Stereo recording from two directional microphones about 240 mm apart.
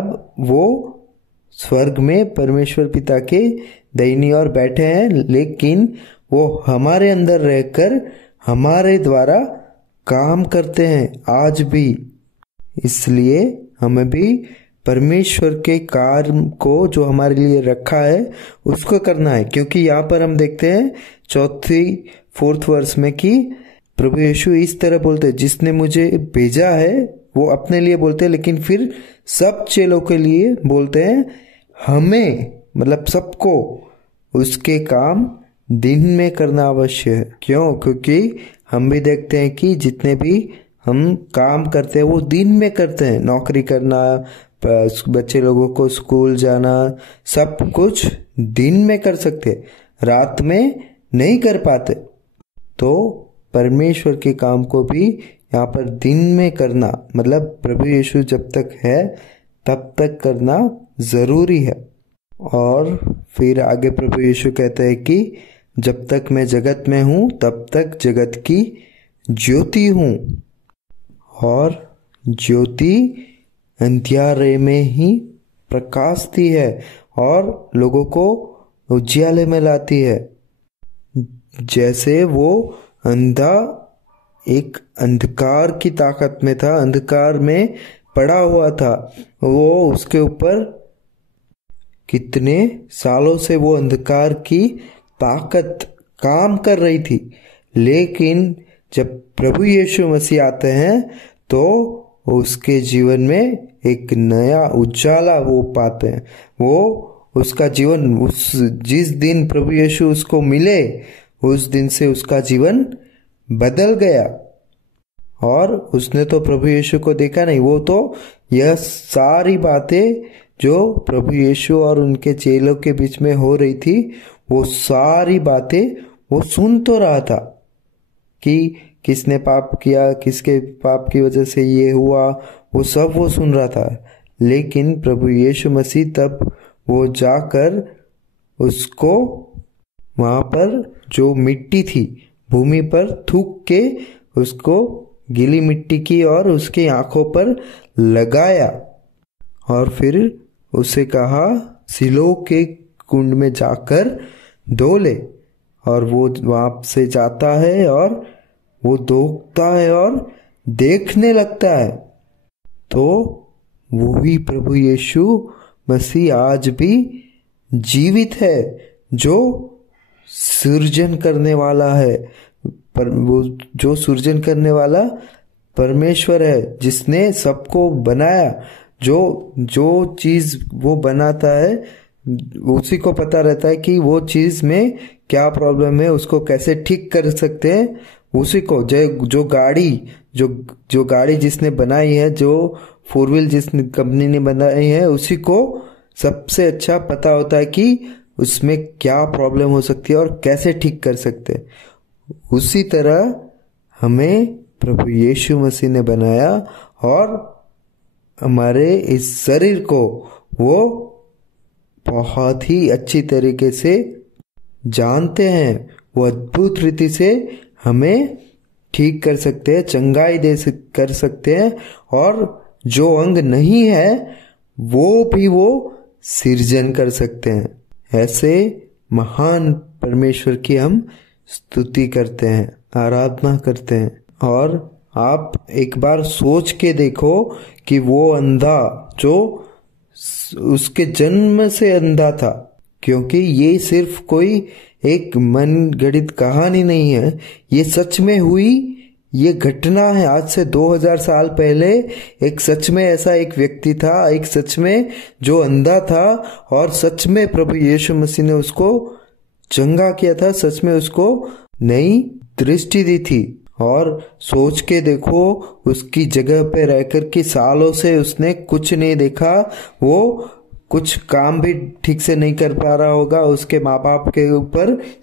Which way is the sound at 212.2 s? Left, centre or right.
Left.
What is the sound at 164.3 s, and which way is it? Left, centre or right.
Speech, left.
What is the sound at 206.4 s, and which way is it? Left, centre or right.
Speech, left.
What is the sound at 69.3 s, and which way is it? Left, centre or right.
Speech, left.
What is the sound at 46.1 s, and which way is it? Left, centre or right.
Speech, left.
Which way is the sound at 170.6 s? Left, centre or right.
Left.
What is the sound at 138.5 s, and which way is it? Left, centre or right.
Speech, left.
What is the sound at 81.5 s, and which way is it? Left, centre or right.
Speech, left.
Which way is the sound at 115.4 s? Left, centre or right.
Left.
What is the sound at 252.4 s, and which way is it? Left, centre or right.
Speech, left.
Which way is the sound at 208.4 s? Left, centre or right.
Left.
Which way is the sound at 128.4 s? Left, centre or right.
Left.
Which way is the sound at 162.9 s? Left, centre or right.
Left.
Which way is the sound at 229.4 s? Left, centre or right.
Left.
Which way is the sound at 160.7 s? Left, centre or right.
Left.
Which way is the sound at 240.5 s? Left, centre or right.
Left.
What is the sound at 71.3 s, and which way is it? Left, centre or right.
Speech, left.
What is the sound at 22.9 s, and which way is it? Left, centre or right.
Speech, left.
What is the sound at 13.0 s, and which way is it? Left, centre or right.
Speech, left.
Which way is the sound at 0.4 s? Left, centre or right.
Left.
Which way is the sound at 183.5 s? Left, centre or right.
Left.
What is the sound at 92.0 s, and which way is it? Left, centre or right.
Speech, left.